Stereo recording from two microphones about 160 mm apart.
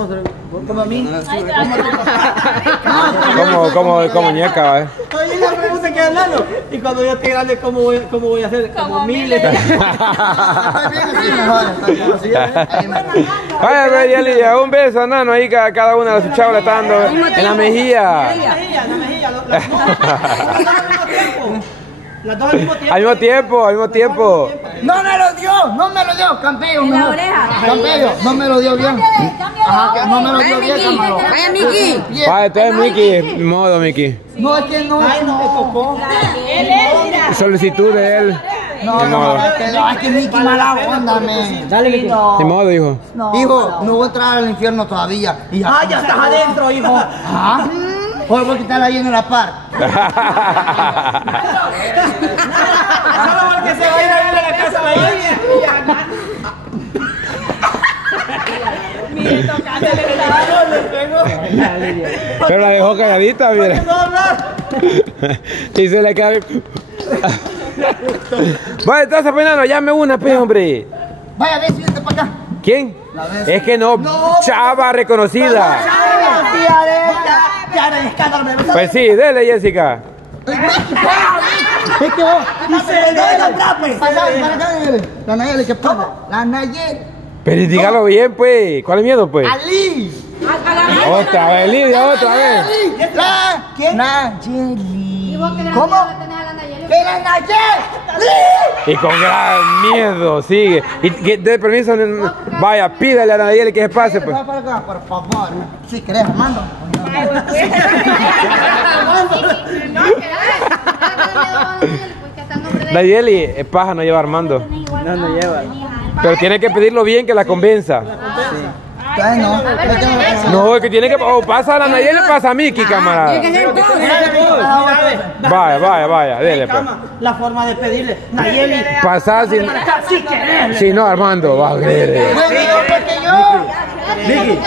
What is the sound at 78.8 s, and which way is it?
Speech, 10° right (ahead or behind).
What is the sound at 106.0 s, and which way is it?
Speech, 25° right (ahead or behind).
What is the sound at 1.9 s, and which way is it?
Speech, 90° right.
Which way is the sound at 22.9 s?
10° right (ahead or behind).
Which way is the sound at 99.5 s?
10° left (ahead or behind).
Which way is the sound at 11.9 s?
5° right (ahead or behind).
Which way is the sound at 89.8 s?
10° right (ahead or behind).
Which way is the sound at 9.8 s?
40° right (ahead or behind).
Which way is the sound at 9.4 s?
30° right (ahead or behind).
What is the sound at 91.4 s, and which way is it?
Speech, 35° right (ahead or behind).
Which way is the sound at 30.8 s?
70° left (ahead or behind).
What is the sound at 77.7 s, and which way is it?
Speech, 25° left (ahead or behind).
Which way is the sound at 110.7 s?
60° right (ahead or behind).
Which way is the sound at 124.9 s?
80° right.